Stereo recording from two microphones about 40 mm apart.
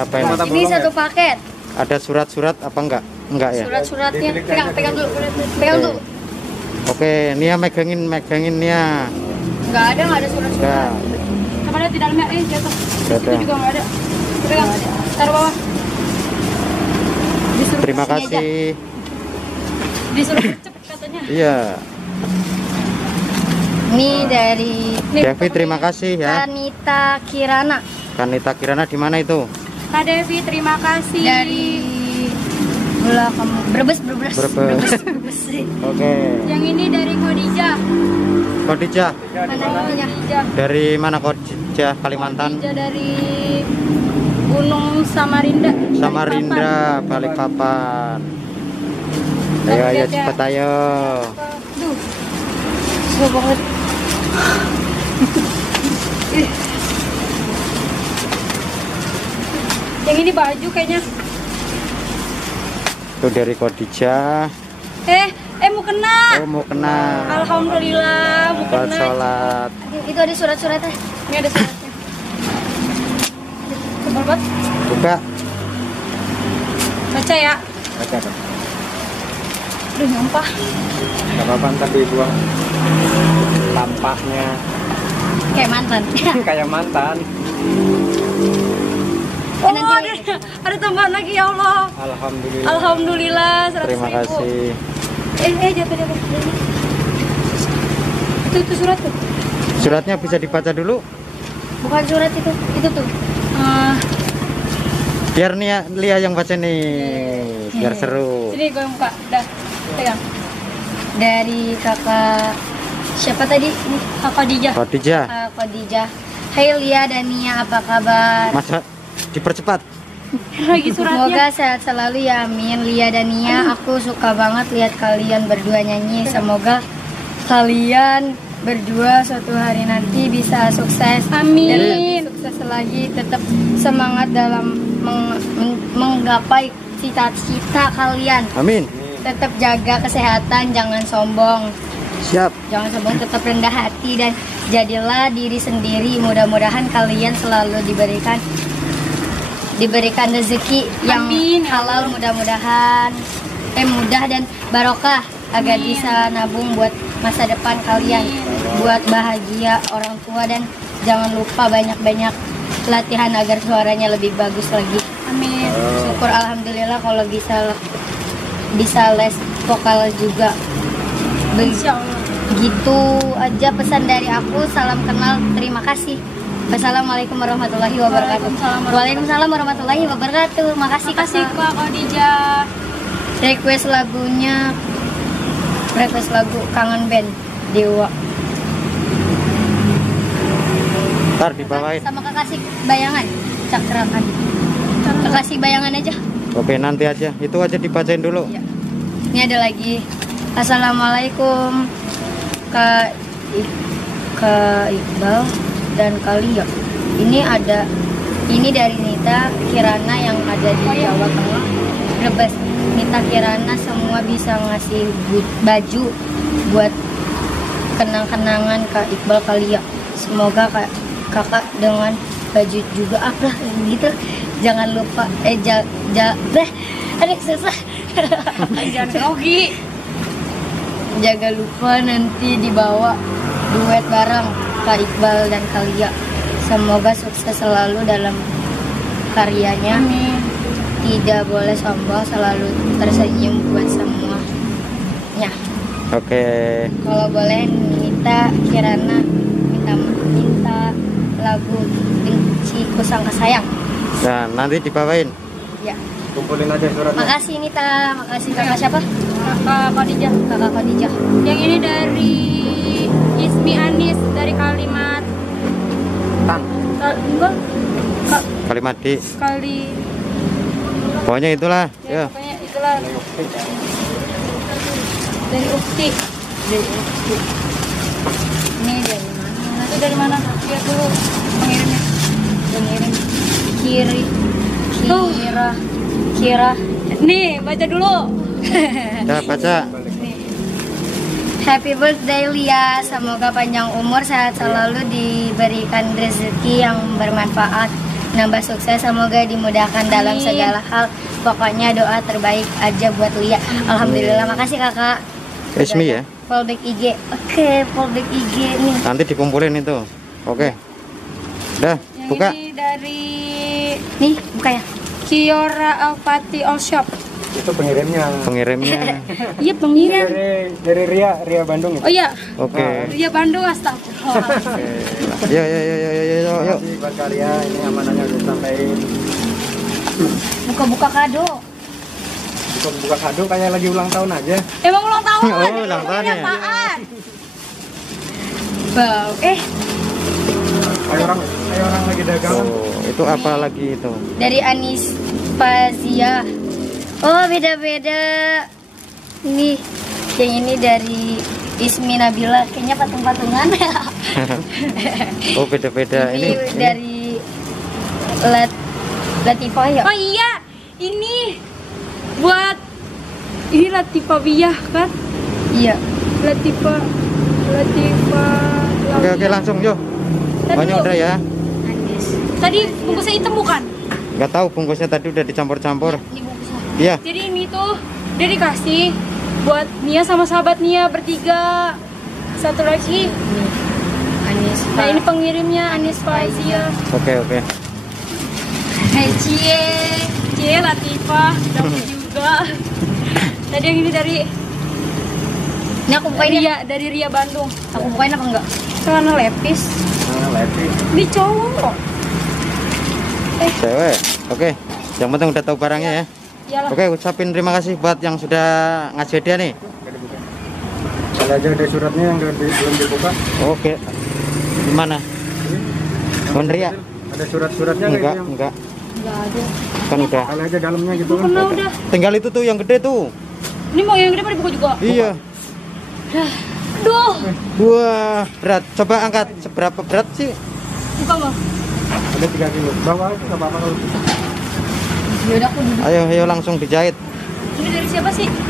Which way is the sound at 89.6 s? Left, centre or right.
Right.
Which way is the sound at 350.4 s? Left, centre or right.
Centre.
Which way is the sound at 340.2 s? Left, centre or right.
Right.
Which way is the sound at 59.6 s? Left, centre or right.
Centre.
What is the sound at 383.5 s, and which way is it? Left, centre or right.
Vehicle, left.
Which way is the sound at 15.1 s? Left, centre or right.
Centre.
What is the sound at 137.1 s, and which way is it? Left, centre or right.
Speech, left.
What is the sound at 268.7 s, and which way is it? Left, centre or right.
Speech, centre.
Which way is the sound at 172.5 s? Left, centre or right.
Left.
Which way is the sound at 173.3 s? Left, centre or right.
Centre.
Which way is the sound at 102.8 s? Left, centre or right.
Left.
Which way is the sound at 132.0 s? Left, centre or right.
Centre.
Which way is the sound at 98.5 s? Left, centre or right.
Centre.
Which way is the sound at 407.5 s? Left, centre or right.
Centre.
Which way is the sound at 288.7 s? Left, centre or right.
Centre.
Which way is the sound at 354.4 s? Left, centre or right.
Centre.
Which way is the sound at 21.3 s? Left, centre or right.
Centre.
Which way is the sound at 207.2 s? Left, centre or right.
Centre.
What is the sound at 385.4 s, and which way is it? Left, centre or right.
A woman's voice, centre.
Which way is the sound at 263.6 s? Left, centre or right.
Centre.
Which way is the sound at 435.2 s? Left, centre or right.
Centre.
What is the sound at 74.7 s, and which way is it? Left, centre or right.
Speech, left.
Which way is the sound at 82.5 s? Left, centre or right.
Centre.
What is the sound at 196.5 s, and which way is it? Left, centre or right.
Speech, centre.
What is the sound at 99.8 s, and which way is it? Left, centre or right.
Speech, centre.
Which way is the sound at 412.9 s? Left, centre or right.
Left.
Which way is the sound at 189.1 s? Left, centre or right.
Left.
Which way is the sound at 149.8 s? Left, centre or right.
Centre.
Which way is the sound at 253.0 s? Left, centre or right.
Centre.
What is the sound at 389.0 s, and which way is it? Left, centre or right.
Child singing, centre.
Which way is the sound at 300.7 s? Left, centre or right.
Centre.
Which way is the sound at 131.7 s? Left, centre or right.
Centre.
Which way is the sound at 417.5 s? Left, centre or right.
Right.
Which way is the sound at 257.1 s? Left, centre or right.
Centre.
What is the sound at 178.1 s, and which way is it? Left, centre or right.
Speech, centre.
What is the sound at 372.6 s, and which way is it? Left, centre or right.
A woman's voice, centre.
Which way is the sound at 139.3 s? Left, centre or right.
Centre.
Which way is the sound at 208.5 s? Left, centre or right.
Left.